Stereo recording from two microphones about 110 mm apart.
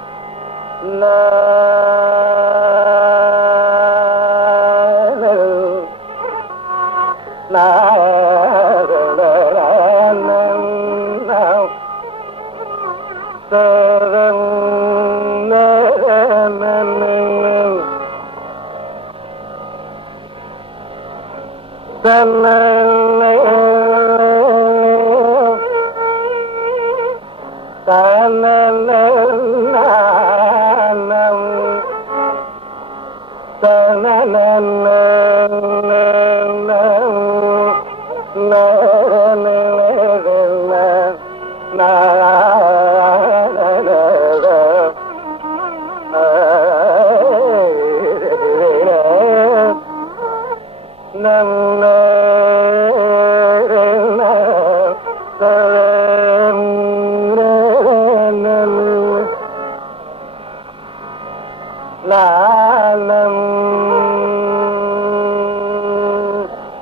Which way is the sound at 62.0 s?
60° right (ahead or behind).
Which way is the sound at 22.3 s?
50° right (ahead or behind).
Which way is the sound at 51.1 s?
55° right (ahead or behind).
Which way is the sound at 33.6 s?
55° right (ahead or behind).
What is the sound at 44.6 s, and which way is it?
Music, 55° right (ahead or behind).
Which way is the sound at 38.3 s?
55° right (ahead or behind).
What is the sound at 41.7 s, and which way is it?
Music, 60° right (ahead or behind).